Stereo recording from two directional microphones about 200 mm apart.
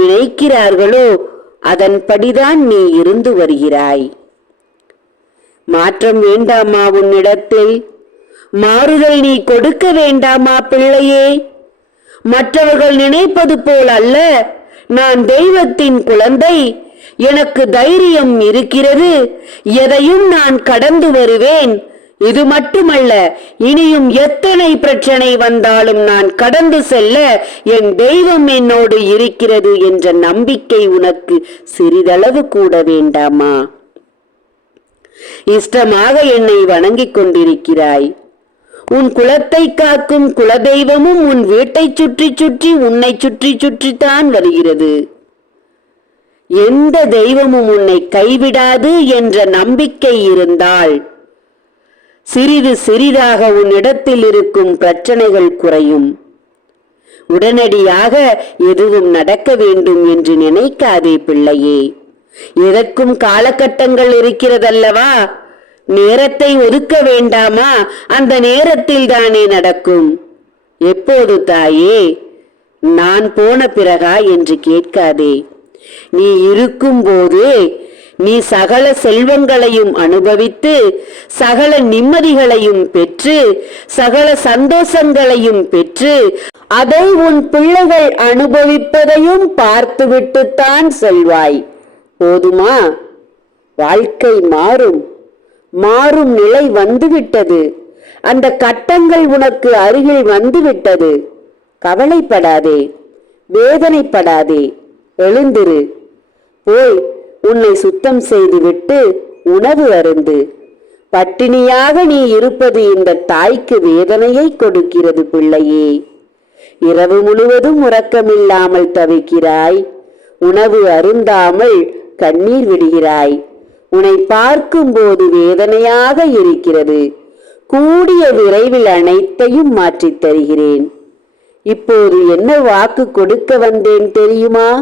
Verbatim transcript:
நினைக்கிறார்களோ அதன்படிதான் நீ இருந்து வருகிறாய். மாற்றம் வேண்டாமா உன்னிடத்தில்? மாறுதல் நீ கொடுக்க வேண்டாமா பிள்ளையே? மற்றவர்கள் நினைப்பது போல் அல்ல, நான் தெய்வத்தின் குழந்தை, எனக்கு தைரியம் இருக்கிறது, எதையும் நான் கடந்து வருவேன். இது மட்டுமல்ல, இனியும் எத்தனை பிரச்சனை வந்தாலும் நான் கடந்து செல்ல என் தெய்வம் என்னோடு இருக்கிறது என்ற நம்பிக்கை உனக்கு சிறிதளவு கூட வேண்டாமா? இஷ்டமாக என்னை வணங்கிக் கொண்டிருக்கிறாய். உன் குலத்தை காக்கும் குலதெய்வமும் உன் வீட்டை சுற்றி சுற்றி உன்னை சுற்றி சுற்றித்தான் வருகிறது. எந்த தெய்வமும் உன்னை கைவிடாது என்ற நம்பிக்கை இருந்தால் சிறிது சிறிதாக உன்னிடத்தில் இருக்கும் பிரச்சனைகள் குறையும். உடனடியாக எதுவும் நடக்க வேண்டும் என்று நினைக்காதே பிள்ளையே. எதற்கும் காலகட்டங்கள் இருக்கிறதல்லவா? நேரத்தை ஒதுக்க வேண்டாமா? அந்த நேரத்தில் தானே நடக்கும். எப்போது தாயே? நான் போன பிறகா என்று கேட்காதே. நீ இருக்கும் போதே நீ சகல செல்வங்களையும் அனுபவித்து சகல நிம்மதிகளையும் பெற்று சகல சந்தோஷங்களையும் பெற்று அதை உன் பிள்ளைகள் அனுபவிப்பதையும் பார்த்துவிட்டுத்தான் செல்வாய். போதுமா? வாழ்க்கை மாறும். மாறும் நிலை வந்துவிட்டது. அந்த கட்டங்கள் உனக்கு அருகில் வந்துவிட்டது. கவலைப்படாதே, வேதனைப்படாதே. எழுந்திரு. போய் உன்னை சுத்தம் செய்துவிட்டு உணவு அருந்து. பட்டினியாக நீ இருப்பது இந்த தாய்க்கு வேதனையை கொடுக்கிறது பிள்ளையே. இரவு முழுவதும் உறக்கமில்லாமல் தவிக்கிறாய். உணவு அருந்தாமல் கண்ணீர் விடுகிறாய். உன்னை பார்க்கும் போது வேதனையாக இருக்கிறது. கூடிய விரைவில் அனைத்தையும் மாற்றித் தருகிறேன். இப்போது என்ன வாக்கு கொடுக்க வந்தேன் தெரியுமா?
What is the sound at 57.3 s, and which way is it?
A man's voice, 35° left (ahead or behind).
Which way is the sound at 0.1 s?
40° left (ahead or behind).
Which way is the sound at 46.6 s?
30° left (ahead or behind).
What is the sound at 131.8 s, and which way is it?
A man's voice, 15° left (ahead or behind).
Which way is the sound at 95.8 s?
15° left (ahead or behind).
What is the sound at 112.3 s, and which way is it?
A man's voice, 15° left (ahead or behind).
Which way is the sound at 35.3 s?
40° left (ahead or behind).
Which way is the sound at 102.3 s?
20° left (ahead or behind).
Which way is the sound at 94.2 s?
20° left (ahead or behind).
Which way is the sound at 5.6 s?
45° left (ahead or behind).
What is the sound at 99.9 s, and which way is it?
Speech, 20° left (ahead or behind).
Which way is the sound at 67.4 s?
45° left (ahead or behind).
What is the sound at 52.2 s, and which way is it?
A man's voice, 35° left (ahead or behind).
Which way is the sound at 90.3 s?
20° left (ahead or behind).